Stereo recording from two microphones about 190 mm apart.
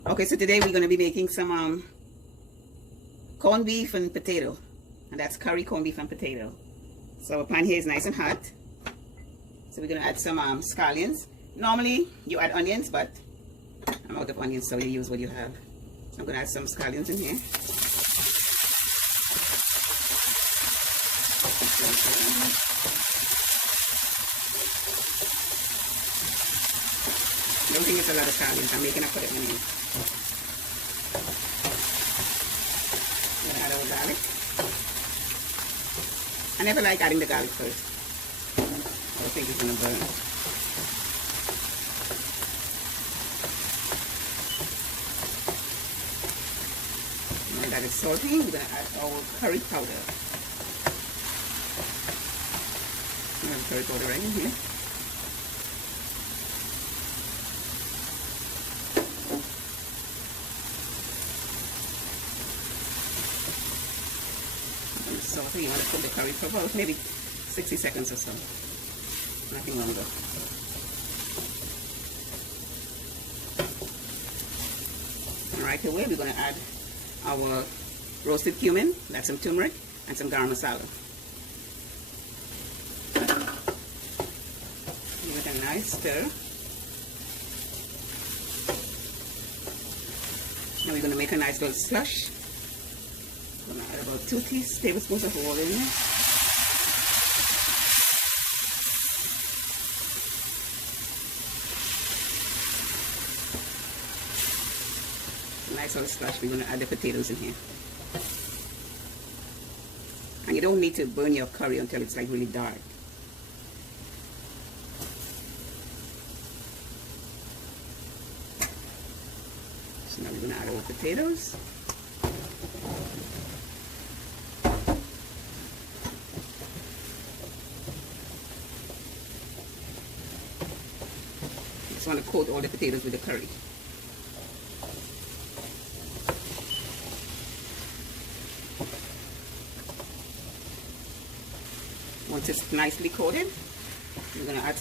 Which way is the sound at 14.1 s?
60° right (ahead or behind).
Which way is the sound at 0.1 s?
60° right (ahead or behind).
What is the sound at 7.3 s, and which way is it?
Speech, 50° right (ahead or behind).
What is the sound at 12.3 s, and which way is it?
Speech, 55° right (ahead or behind).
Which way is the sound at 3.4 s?
55° right (ahead or behind).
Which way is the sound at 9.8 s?
60° right (ahead or behind).